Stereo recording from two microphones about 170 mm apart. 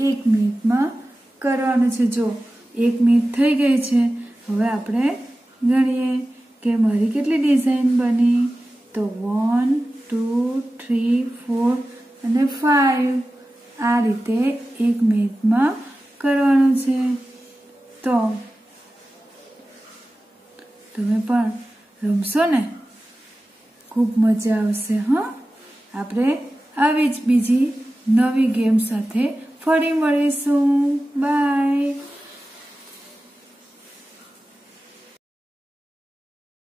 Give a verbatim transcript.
એક મિનિટમાં કરવાનું છે। જો એક મિનિટ થઈ ગઈ છે। હવે આપણે ગણીએ કે મારી કેટલી ડિઝાઇન બની, તો વન ટુ થ્રી ફોર અને ફાઈવ। આ રીતે એક મિનિટમાં કરવાનું છે। તો તમે પણ રમશો ને, ખૂબ મજા આવશે। હા, આપણે આવી જ બીજી નવી ગેમ સાથે ફરી મળીશું। બાય।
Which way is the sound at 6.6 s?
5° right (ahead or behind).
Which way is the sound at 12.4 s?
20° right (ahead or behind).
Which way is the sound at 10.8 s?
10° right (ahead or behind).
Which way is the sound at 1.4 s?
15° right (ahead or behind).